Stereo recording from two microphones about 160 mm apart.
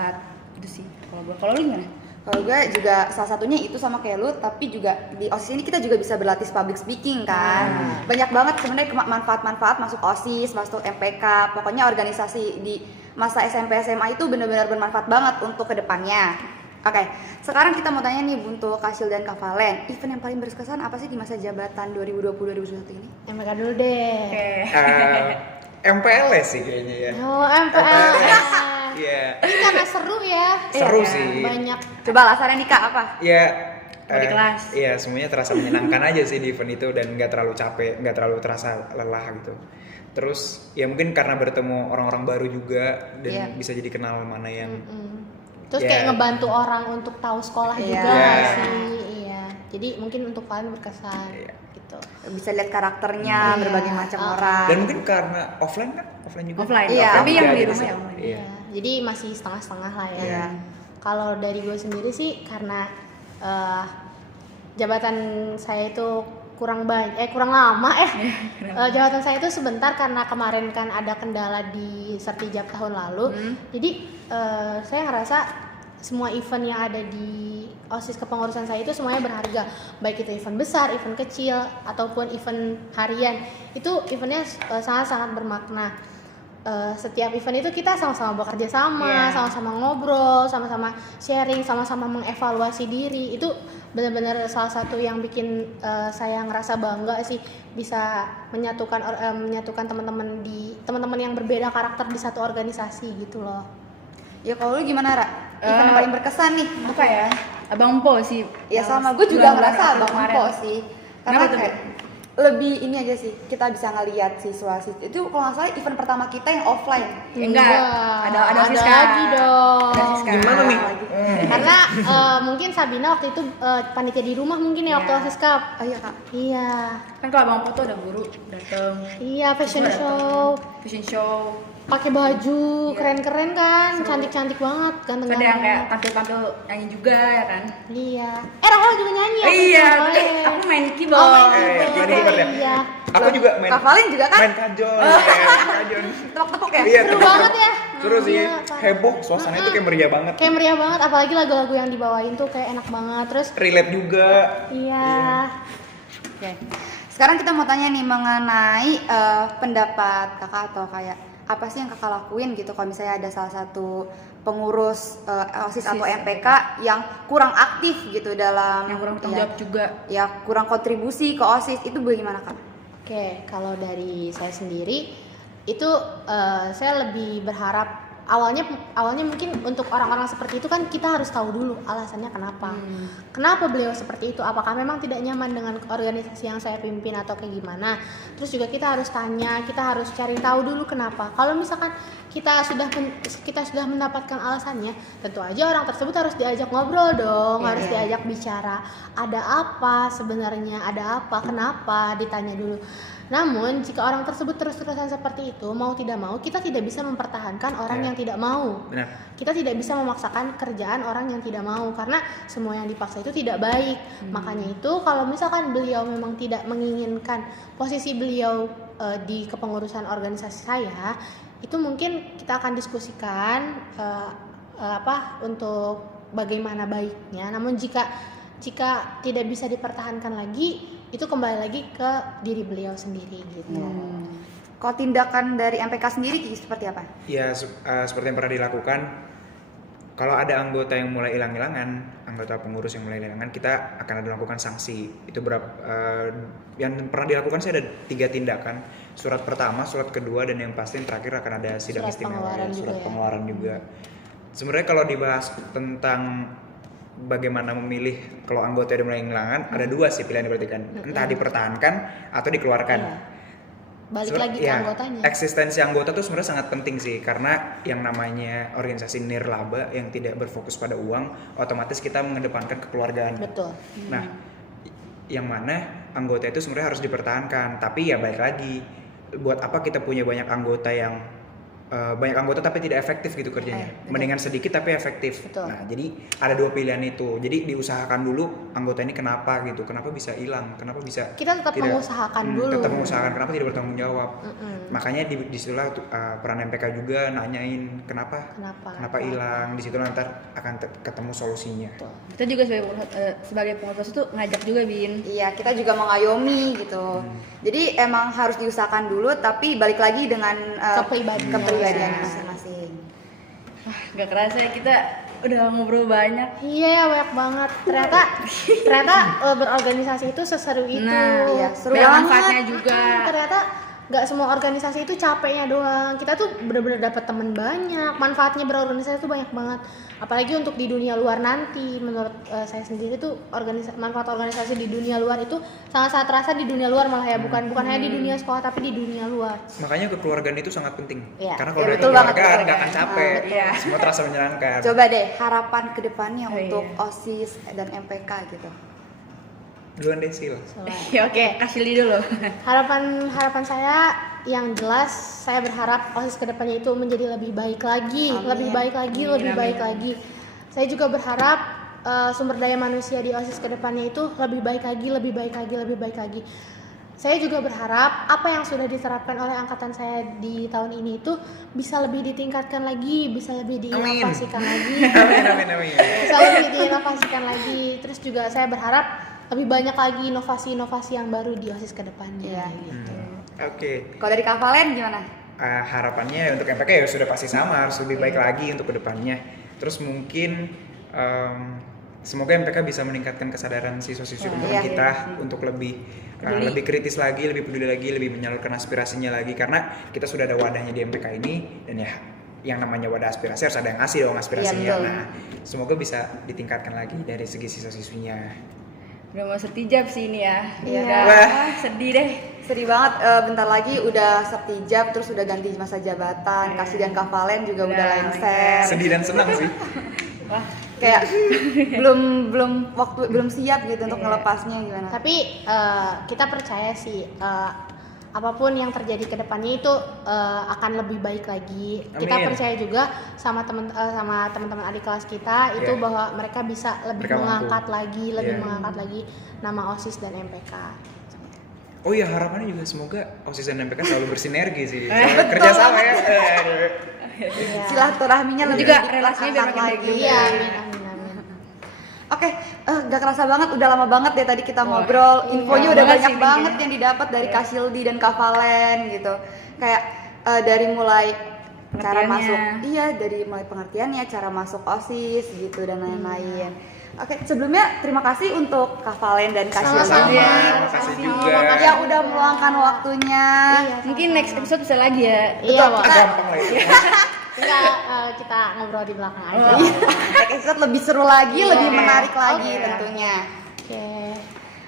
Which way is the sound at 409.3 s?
65° right (ahead or behind).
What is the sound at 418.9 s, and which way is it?
Speech, 75° left (ahead or behind).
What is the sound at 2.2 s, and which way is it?
A woman's voice, 20° right (ahead or behind).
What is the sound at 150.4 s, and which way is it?
A woman's voice, 25° left (ahead or behind).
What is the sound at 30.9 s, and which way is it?
Music, 65° left (ahead or behind).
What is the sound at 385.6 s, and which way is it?
Speech, 80° left.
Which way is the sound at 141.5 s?
80° left.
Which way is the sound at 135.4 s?
75° right (ahead or behind).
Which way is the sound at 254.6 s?
70° left (ahead or behind).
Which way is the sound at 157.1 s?
25° right (ahead or behind).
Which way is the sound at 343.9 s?
65° left (ahead or behind).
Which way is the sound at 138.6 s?
25° left (ahead or behind).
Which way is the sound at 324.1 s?
20° left (ahead or behind).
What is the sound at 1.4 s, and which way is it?
Speech, 65° right (ahead or behind).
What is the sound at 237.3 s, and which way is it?
A man's voice, 70° left (ahead or behind).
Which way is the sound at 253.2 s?
70° left (ahead or behind).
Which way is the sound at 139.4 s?
85° right.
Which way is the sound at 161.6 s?
20° right (ahead or behind).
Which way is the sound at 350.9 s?
70° right (ahead or behind).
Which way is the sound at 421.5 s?
65° right (ahead or behind).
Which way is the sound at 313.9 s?
65° right (ahead or behind).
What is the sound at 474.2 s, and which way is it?
A woman's voice, 65° right (ahead or behind).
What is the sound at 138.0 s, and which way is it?
A woman's voice, 25° left (ahead or behind).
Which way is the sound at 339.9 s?
75° left (ahead or behind).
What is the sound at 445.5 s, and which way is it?
A man's voice, 75° left (ahead or behind).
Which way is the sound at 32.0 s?
15° right (ahead or behind).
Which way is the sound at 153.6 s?
70° left (ahead or behind).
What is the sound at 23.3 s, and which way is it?
A woman's voice, 25° left (ahead or behind).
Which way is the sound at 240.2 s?
70° left (ahead or behind).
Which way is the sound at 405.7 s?
70° left (ahead or behind).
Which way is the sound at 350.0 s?
75° left (ahead or behind).